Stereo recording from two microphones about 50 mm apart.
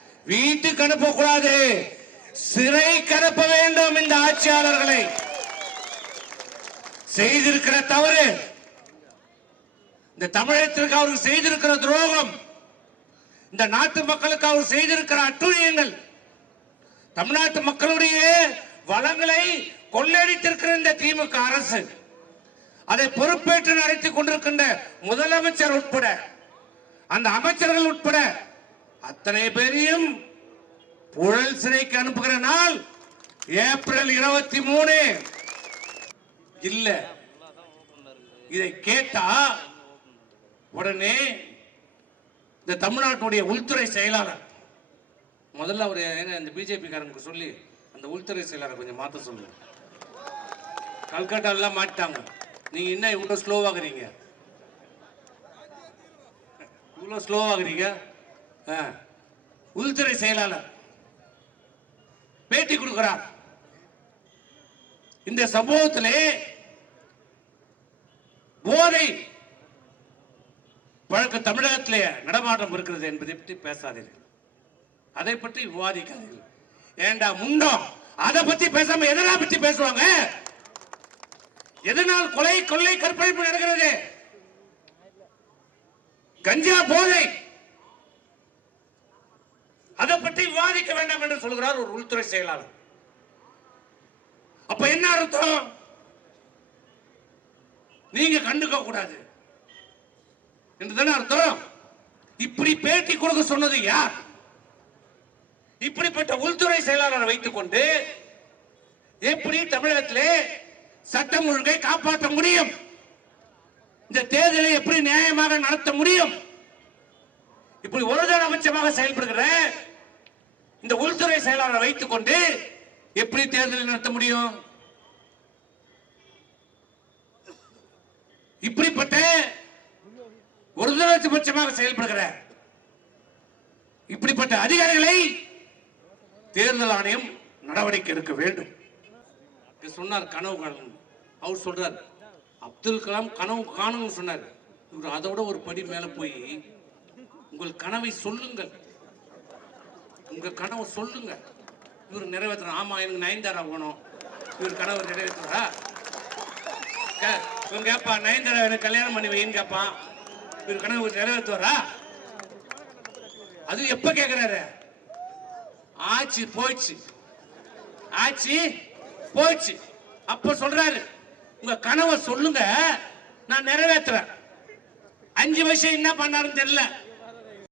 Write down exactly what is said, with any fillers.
வீட்டுக்கு அனுப்பக்கூடாது, சிறைக்கு அனுப்ப வேண்டும். இந்த ஆட்சியாளர்களை செய்திருக்கிற தவறு, இந்த தமிழகத்திற்கு அவர்கள் செய்திருக்கிற துரோகம், இந்த நாட்டு மக்களுக்கு அவர் செய்திருக்கிற அட்டுழியங்கள், தமிழ்நாட்டு மக்களுடைய வளங்களை கொள்ளையடித்திருக்கிற இந்த திமுக அரசு, அதை பொறுப்பேற்று நடத்தி கொண்டிருக்கின்ற முதலமைச்சர் உட்பட அந்த அமைச்சர்கள் உட்பட அத்தனை பேரையும் புழல் சிறைக்கு அனுப்புகிற நாள் ஏப்ரல் இருபத்தி மூணு. இல்ல இதை கேட்டா உடனே இந்த தமிழ்நாட்டுடைய உள்துறை செயலாளர், முதல்ல அவர் இந்த பிஜேபி காரங்களுக்கு சொல்லி அந்த உள்துறை செயலாளர் கொஞ்சம் மாற்ற சொல்லுங்க. கல்கட்டாலாம் மாட்டாங்க, நீங்க என்ன இவ்வளவு ஸ்லோவாகிறீங்க, இவ்வளவு ஸ்லோவாகிறீங்க. உள்துறை செயலாளர் பேட்டி கொடுக்கிறார். இந்த சம்பவத்திலே போதை பழக்க தமிழகத்திலே நடமாட்டம் இருக்கிறது என்பதை பற்றி பேசாதீர்கள், அதை பற்றி விவாதிக்காதீர்கள். ஏண்டா முண்டம், அதை பத்தி பேசாம எதனா பத்தி பேசுவாங்க? எதனால் கொலை கொள்ளை கற்பழிப்பு நடக்கிறது? கஞ்சா போதை, அதை பற்றி விவாதிக்க வேண்டாம் என்று சொல்கிறார் ஒரு உள்துறை செயலாளர். அப்ப என்ன அர்த்தம்? நீங்க கண்டுக்க கூடாது என்றுதானே அர்த்தம். இப்படி பேட்டி கொடுக்க சொன்னது யார்? இப்படிப்பட்ட உள்துறை செயலாளரை வைத்துக் கொண்டு எப்படி தமிழகத்திலே சட்டம் ஒழுங்கை காப்பாற்ற முடியும்? இந்த தேர்தலை எப்படி நியாயமாக நடத்த முடியும்? இப்படி ஒருதலை அமைச்சமாக செயல்படுகிற இந்த உள்துறை செயலாளரை வைத்துக் கொண்டு எப்படி தேர்தலை நடத்த முடியும்? இப்படிப்பட்ட ஒருதலை பட்சமாக செயல்படுகிற இப்படிப்பட்ட அதிகாரிகளை தேர்தல் ஆணையம் நடவடிக்கை எடுக்க வேண்டும். சொன்னார் கனவு காணும், அவர் சொல்றார் அப்துல் கலாம் கனவு காணும் சொன்னார். அதோட ஒரு படி மேல போய் உங்கள் கனவை சொல்லுங்கள், உங்க கனவை சொல்லுங்க, இவர் நிறைவேற்ற. ஆமா எனக்கு நயன்தாரா போகணும், இவர் கனவை நிறைவேற்றா? இவன் கேப்பா நயன்தாரா எனக்கு கல்யாணம் பண்ணி வைன்னு கேப்பான், இவர் கனவு நிறைவேற்றுவாரா? அது எப்ப கேட்கிறாரு? ஆட்சி போயிடுச்சு, ஆட்சி போயிடுச்சு. அப்ப சொல்றாரு உங்க கனவை சொல்லுங்க, நான் நிறைவேற்றுறேன். அஞ்சு வருஷம் என்ன பண்ணாருன்னு தெரியல.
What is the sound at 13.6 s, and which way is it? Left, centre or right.
A man's voice, left.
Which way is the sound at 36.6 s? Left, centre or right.
Left.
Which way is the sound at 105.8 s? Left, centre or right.
Left.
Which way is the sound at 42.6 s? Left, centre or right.
Left.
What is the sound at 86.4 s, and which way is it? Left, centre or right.
A man's voice, left.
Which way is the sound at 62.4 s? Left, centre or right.
Left.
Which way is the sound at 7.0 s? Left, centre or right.
Left.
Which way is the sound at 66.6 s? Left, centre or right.
Left.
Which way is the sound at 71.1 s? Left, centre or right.
Left.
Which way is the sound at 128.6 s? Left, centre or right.
Left.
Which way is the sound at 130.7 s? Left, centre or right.
Left.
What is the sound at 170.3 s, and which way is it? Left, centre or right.
A man's voice, left.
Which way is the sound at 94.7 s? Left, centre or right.
Left.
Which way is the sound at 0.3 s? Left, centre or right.
Left.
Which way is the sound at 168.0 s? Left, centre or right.
Left.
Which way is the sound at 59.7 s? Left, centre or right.
Left.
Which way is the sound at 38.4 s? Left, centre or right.
Left.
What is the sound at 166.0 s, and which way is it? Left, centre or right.
A man's voice, left.